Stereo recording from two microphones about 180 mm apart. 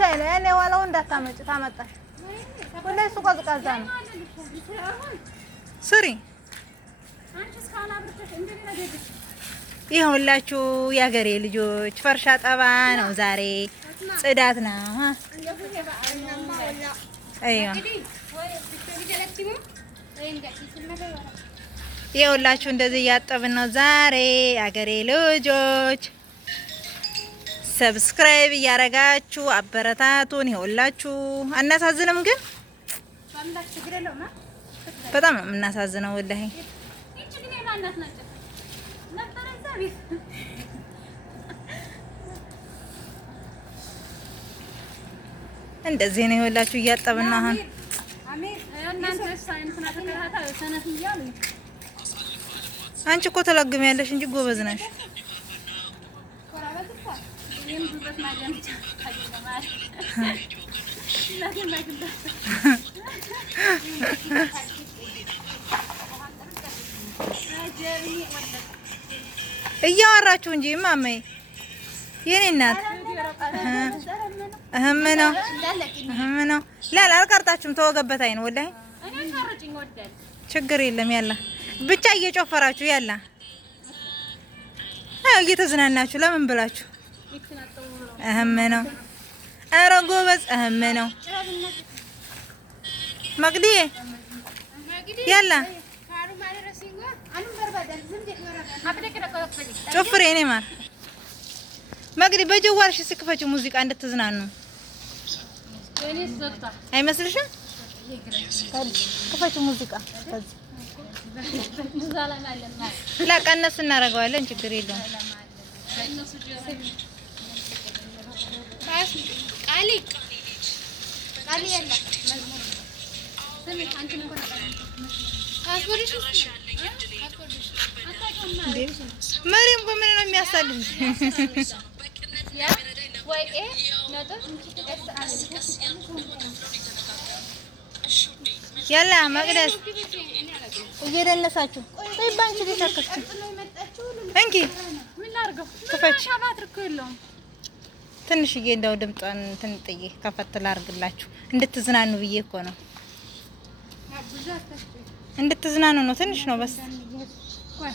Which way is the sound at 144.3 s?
15° left (ahead or behind).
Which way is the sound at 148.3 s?
20° left (ahead or behind).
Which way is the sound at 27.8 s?
Centre (ahead or behind).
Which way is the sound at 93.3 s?
5° left (ahead or behind).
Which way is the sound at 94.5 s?
45° left (ahead or behind).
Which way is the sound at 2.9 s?
15° right (ahead or behind).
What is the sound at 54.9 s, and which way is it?
Vehicle, 45° left (ahead or behind).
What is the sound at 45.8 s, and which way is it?
Speech, 5° left (ahead or behind).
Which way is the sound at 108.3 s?
50° left (ahead or behind).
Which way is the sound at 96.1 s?
60° left (ahead or behind).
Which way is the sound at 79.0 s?
20° right (ahead or behind).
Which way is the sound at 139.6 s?
60° left (ahead or behind).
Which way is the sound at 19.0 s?
65° left (ahead or behind).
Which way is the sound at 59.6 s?
50° left (ahead or behind).